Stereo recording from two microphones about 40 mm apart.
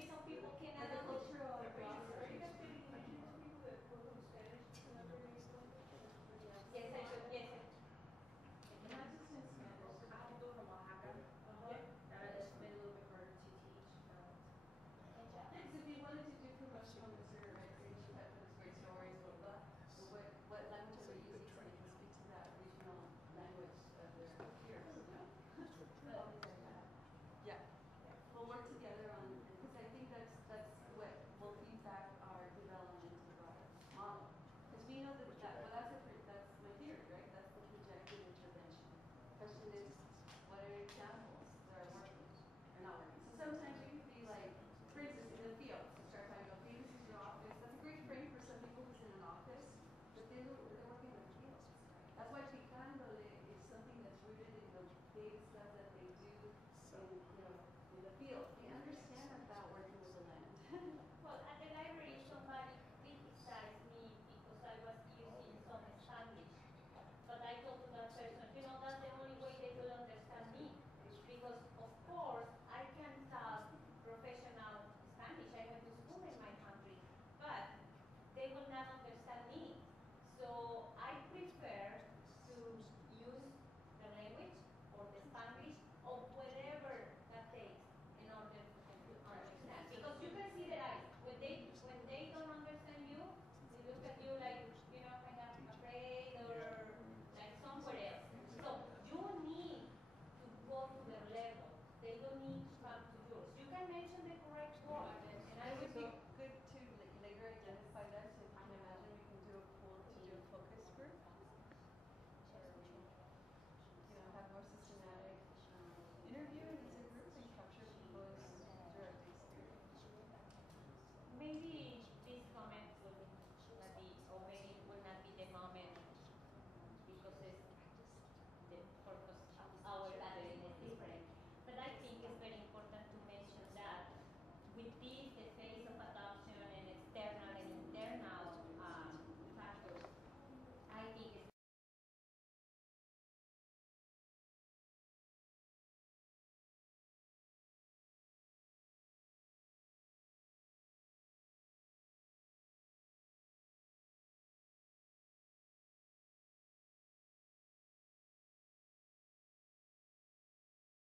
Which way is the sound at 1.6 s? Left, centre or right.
Centre.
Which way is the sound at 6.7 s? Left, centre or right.
Centre.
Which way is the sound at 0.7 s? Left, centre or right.
Centre.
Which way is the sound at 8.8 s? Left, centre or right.
Centre.